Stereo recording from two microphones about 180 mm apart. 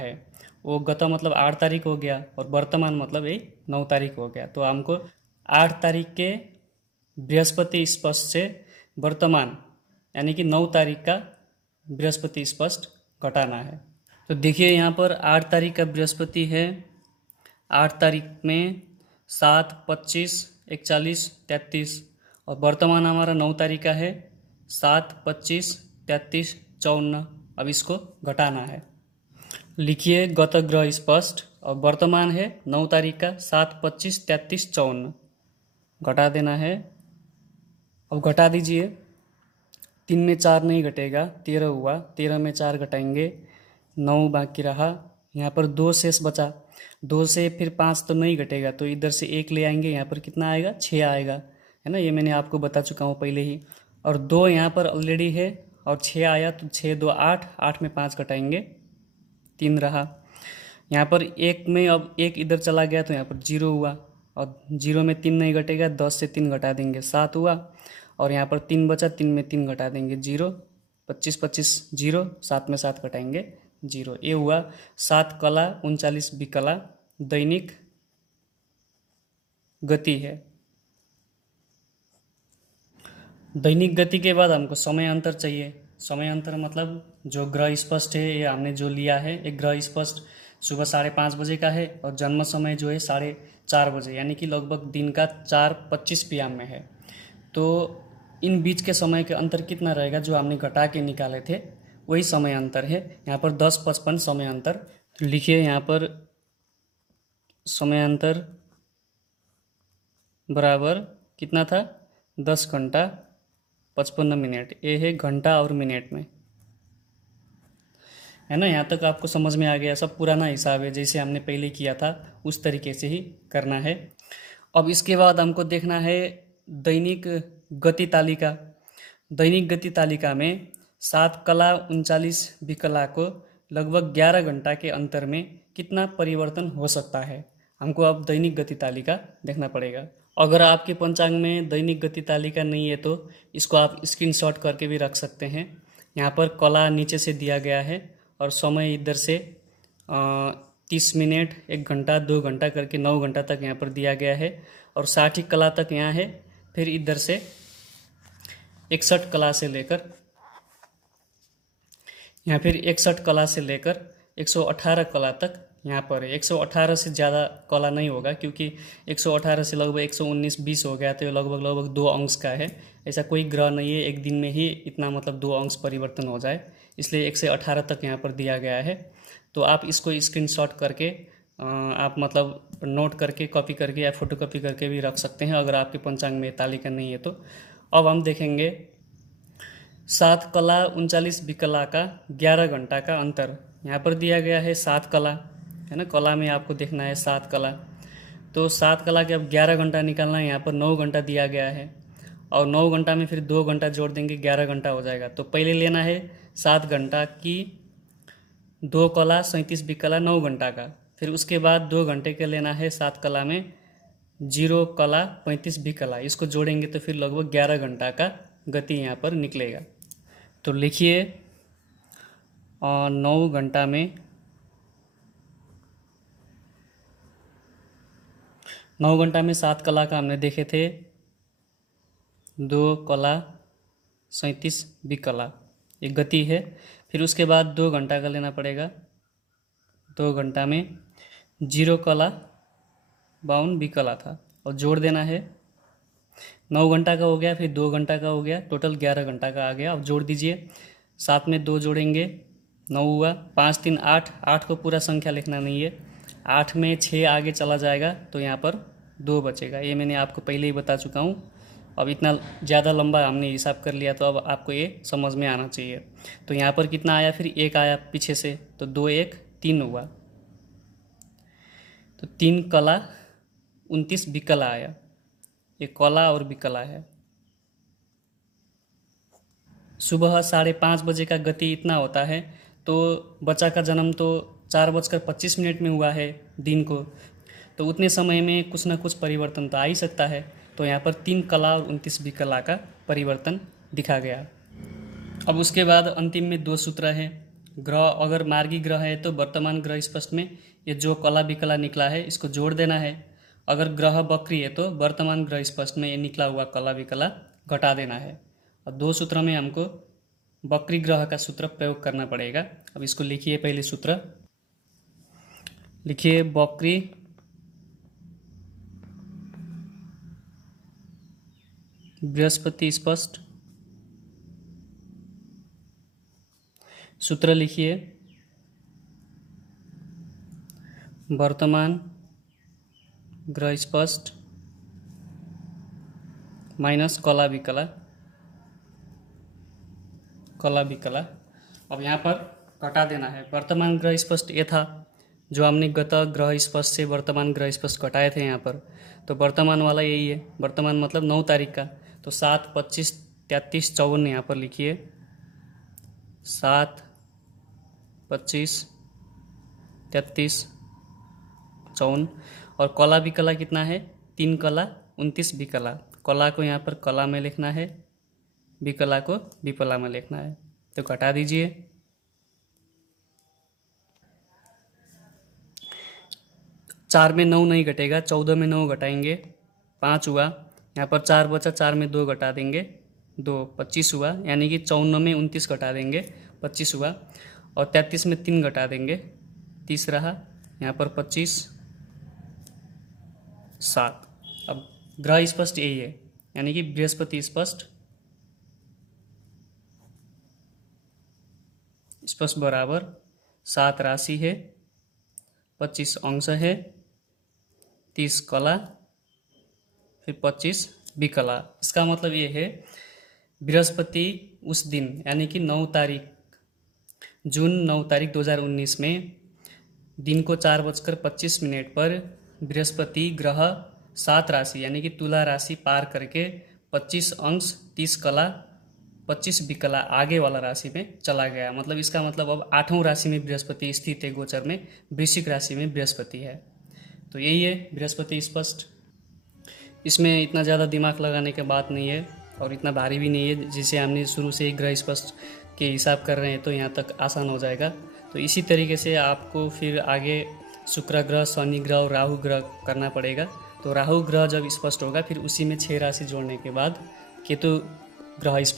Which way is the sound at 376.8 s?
65° right (ahead or behind).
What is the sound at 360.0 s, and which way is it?
Speech, 60° right (ahead or behind).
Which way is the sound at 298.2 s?
50° right (ahead or behind).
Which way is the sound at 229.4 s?
40° right (ahead or behind).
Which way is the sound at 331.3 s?
50° right (ahead or behind).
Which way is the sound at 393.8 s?
60° right (ahead or behind).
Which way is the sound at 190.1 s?
50° right (ahead or behind).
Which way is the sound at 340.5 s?
45° right (ahead or behind).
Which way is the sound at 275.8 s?
50° right (ahead or behind).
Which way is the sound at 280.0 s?
50° right (ahead or behind).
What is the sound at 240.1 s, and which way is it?
Speech, 45° right (ahead or behind).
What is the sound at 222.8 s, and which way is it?
Speech, 45° right (ahead or behind).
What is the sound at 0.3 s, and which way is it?
Speech, 40° right (ahead or behind).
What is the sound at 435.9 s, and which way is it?
Speech, 55° right (ahead or behind).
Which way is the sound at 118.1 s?
45° right (ahead or behind).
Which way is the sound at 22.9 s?
50° right (ahead or behind).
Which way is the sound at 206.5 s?
50° right (ahead or behind).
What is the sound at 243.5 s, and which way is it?
Speech, 45° right (ahead or behind).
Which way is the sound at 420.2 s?
55° right (ahead or behind).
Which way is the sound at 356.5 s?
55° right (ahead or behind).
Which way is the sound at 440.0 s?
55° right (ahead or behind).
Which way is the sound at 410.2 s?
55° right (ahead or behind).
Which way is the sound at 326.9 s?
40° right (ahead or behind).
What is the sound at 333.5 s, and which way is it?
Speech, 50° right (ahead or behind).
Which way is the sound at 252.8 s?
45° right (ahead or behind).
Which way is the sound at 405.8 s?
55° right (ahead or behind).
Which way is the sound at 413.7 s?
55° right (ahead or behind).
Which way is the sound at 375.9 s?
65° right (ahead or behind).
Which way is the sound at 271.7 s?
50° right (ahead or behind).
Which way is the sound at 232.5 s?
45° right (ahead or behind).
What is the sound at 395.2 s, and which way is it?
Speech, 50° right (ahead or behind).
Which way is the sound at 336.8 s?
45° right (ahead or behind).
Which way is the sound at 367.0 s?
60° right (ahead or behind).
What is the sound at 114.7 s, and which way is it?
Speech, 45° right (ahead or behind).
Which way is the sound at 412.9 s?
60° right (ahead or behind).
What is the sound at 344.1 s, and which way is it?
Speech, 55° right (ahead or behind).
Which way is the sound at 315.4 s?
45° right (ahead or behind).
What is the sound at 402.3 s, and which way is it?
Speech, 50° right (ahead or behind).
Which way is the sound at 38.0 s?
45° right (ahead or behind).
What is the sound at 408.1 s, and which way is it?
Speech, 60° right (ahead or behind).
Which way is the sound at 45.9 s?
45° right (ahead or behind).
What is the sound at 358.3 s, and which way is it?
Speech, 55° right (ahead or behind).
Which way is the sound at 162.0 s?
45° right (ahead or behind).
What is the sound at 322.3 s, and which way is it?
Speech, 50° right (ahead or behind).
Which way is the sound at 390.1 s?
60° right (ahead or behind).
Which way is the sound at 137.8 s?
50° right (ahead or behind).